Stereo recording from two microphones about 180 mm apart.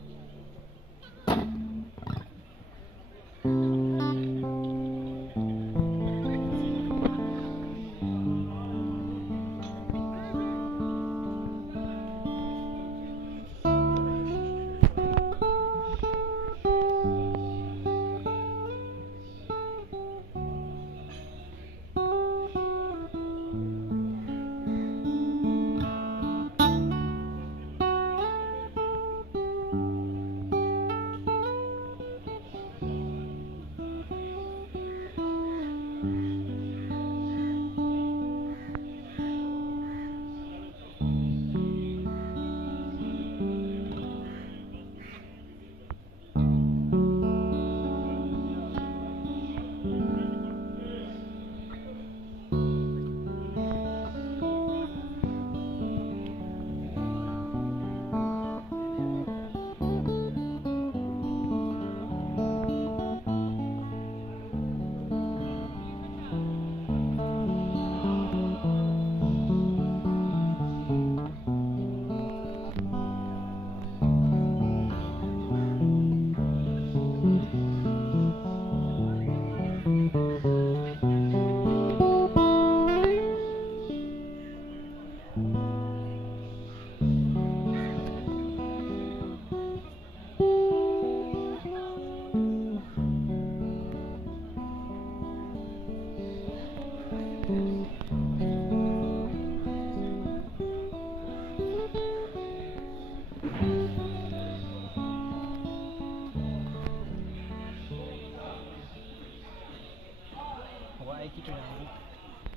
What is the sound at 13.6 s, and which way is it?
Music, 70° right (ahead or behind).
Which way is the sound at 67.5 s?
35° left (ahead or behind).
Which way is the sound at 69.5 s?
25° left (ahead or behind).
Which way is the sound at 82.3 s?
45° left (ahead or behind).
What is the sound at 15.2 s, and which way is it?
Music, 60° right (ahead or behind).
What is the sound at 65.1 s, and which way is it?
Music, 30° left (ahead or behind).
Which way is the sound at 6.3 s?
5° left (ahead or behind).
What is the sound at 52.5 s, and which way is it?
Music, 60° right (ahead or behind).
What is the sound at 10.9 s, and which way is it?
Music, 5° right (ahead or behind).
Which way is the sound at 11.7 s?
35° right (ahead or behind).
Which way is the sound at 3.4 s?
15° left (ahead or behind).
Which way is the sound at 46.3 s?
70° right (ahead or behind).